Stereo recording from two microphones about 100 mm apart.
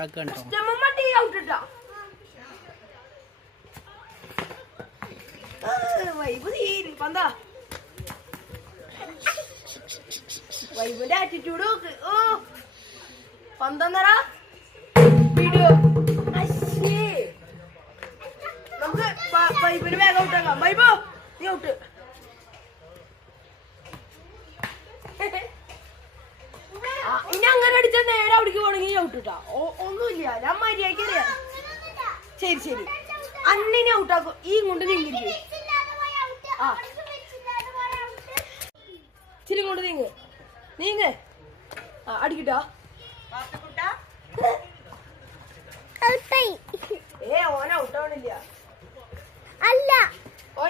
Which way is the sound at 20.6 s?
25° right (ahead or behind).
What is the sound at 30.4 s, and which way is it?
A woman's voice, 40° right (ahead or behind).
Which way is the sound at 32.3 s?
30° right (ahead or behind).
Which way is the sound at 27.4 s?
45° right (ahead or behind).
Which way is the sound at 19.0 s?
30° right (ahead or behind).